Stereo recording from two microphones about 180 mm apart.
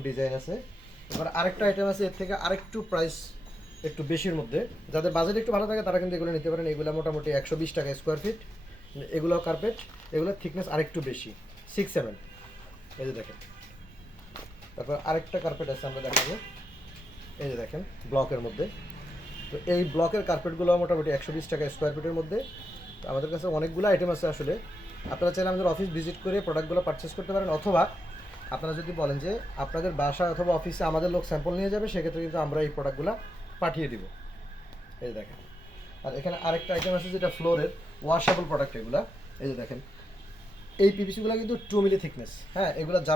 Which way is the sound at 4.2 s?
5° left (ahead or behind).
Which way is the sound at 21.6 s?
10° left (ahead or behind).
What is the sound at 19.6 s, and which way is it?
Speech, 15° left (ahead or behind).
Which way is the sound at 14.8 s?
15° left (ahead or behind).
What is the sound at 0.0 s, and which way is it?
Speech, 10° left (ahead or behind).